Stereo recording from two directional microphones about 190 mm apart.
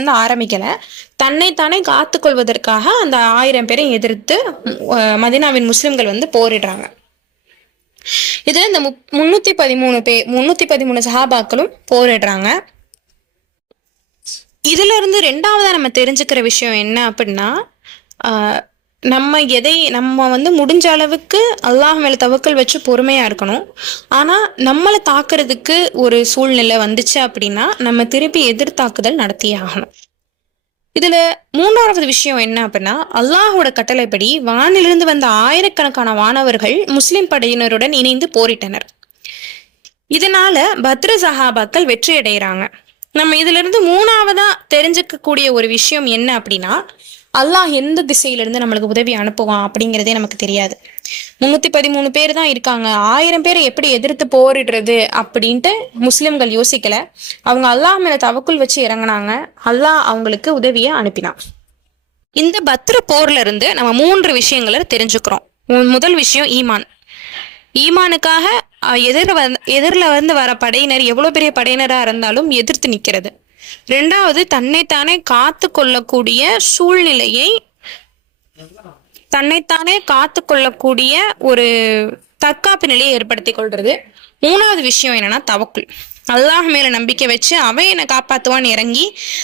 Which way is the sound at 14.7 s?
40° right (ahead or behind).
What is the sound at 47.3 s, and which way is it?
Speech, 15° right (ahead or behind).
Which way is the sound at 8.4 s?
30° right (ahead or behind).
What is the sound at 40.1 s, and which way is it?
Speech, 40° right (ahead or behind).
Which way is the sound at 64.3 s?
50° right (ahead or behind).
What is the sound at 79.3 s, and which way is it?
A woman's voice, 50° right (ahead or behind).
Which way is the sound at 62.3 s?
45° right (ahead or behind).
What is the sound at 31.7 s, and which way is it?
Speech, 35° right (ahead or behind).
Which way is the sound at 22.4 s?
35° right (ahead or behind).